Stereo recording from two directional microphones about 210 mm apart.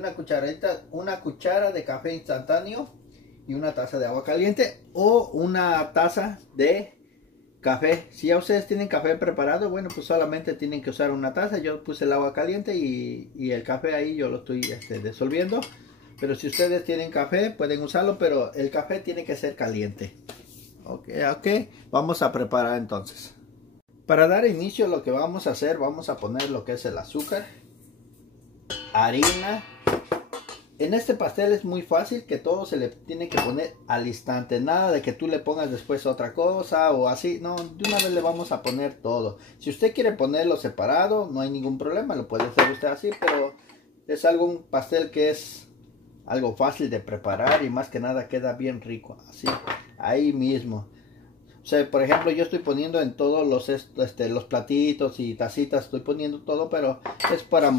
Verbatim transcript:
Una cucharadita, una cuchara de café instantáneo y una taza de agua caliente o una taza de café. Si ya ustedes tienen café preparado, bueno, pues solamente tienen que usar una taza. Yo puse el agua caliente y, y el café ahí yo lo estoy este, disolviendo. Pero si ustedes tienen café, pueden usarlo, pero el café tiene que ser caliente. Ok, ok, vamos a preparar entonces. Para dar inicio, lo que vamos a hacer, vamos a poner lo que es el azúcar, harina. En este pastel es muy fácil que todo se le tiene que poner al instante. Nada de que tú le pongas después otra cosa o así. No, de una vez le vamos a poner todo. Si usted quiere ponerlo separado, no hay ningún problema. Lo puede hacer usted así, pero es algo, un pastel que es algo fácil de preparar y más que nada queda bien rico. Así, ahí mismo. O sea, por ejemplo, yo estoy poniendo en todos los, este, los platitos y tacitas, estoy poniendo todo, pero es para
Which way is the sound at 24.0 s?
45° left (ahead or behind).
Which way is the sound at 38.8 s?
35° left (ahead or behind).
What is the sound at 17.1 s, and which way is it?
Speech, 55° left (ahead or behind).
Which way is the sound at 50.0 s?
45° left (ahead or behind).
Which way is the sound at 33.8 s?
40° left (ahead or behind).